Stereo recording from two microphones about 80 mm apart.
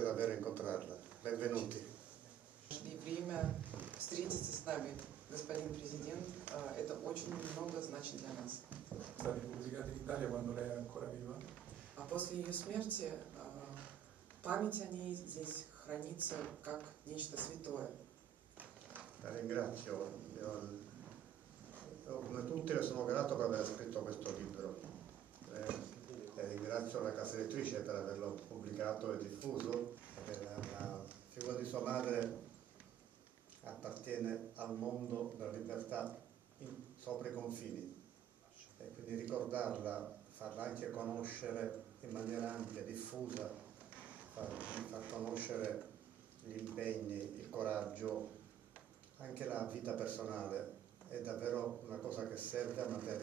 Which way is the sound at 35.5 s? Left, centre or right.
Centre.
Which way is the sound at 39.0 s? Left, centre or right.
Centre.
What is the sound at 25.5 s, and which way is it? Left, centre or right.
Bird, centre.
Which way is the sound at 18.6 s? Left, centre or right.
Right.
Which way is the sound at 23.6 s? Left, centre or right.
Centre.